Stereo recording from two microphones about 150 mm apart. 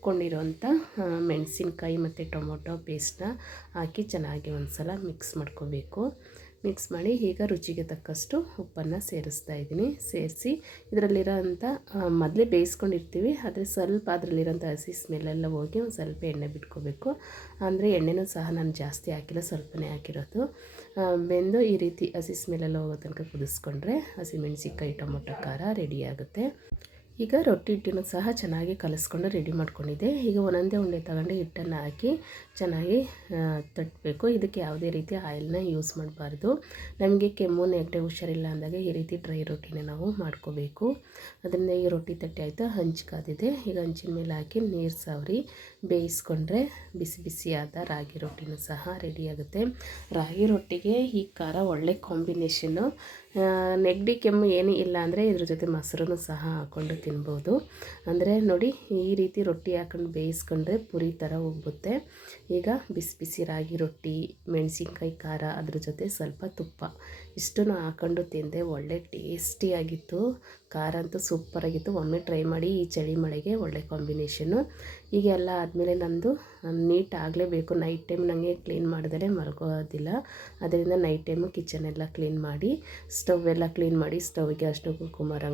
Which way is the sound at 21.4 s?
20° right (ahead or behind).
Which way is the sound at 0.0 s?
15° right (ahead or behind).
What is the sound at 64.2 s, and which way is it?
A woman's voice, 20° right (ahead or behind).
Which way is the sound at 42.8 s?
20° right (ahead or behind).